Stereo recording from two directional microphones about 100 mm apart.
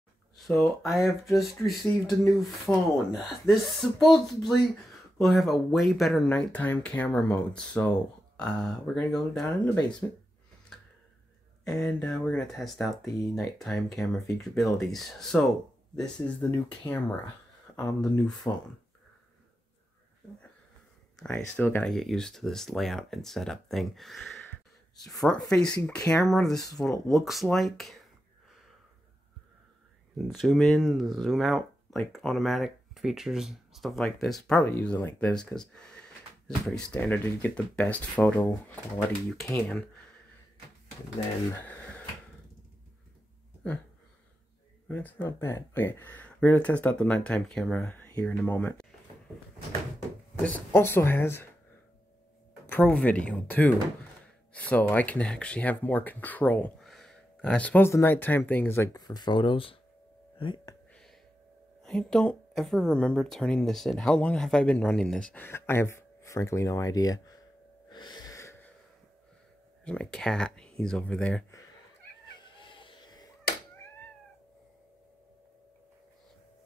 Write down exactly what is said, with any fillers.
So I have just received a new phone. This supposedly will have a way better nighttime camera mode. So uh, we're going to go down in the basement. And uh, we're going to test out the nighttime camera feature abilities. So this is the new camera on the new phone. I still got to get used to this layout and setup thing. It's a front-facing camera. This is what it looks like. You can zoom in, zoom out, like automatic features, stuff like this. Probably use it like this because it's pretty standard. You get the best photo quality you can. And then, huh, that's not bad. Okay, we're going to test out the nighttime camera here in a moment. This also has Pro Video too, so I can actually have more control. I suppose the nighttime thing is like for photos. I, I don't ever remember turning this in. How long have I been running this? I have frankly no idea. There's my cat. He's over there.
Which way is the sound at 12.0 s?
15° left (ahead or behind).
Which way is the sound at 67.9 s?
45° left (ahead or behind).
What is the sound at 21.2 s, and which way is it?
Speech, 15° left (ahead or behind).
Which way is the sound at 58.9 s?
45° left (ahead or behind).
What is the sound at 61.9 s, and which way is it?
Speech, 5° left (ahead or behind).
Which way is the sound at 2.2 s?
Centre (ahead or behind).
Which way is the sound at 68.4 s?
30° left (ahead or behind).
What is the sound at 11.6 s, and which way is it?
Speech, centre (ahead or behind).